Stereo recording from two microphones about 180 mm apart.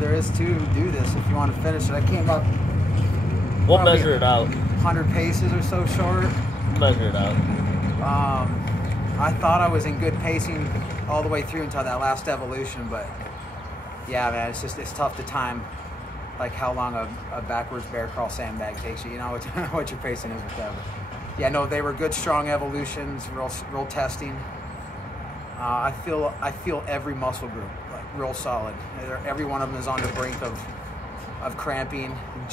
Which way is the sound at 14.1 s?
10° left (ahead or behind).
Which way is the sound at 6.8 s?
25° left (ahead or behind).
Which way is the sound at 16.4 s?
5° left (ahead or behind).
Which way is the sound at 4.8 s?
5° left (ahead or behind).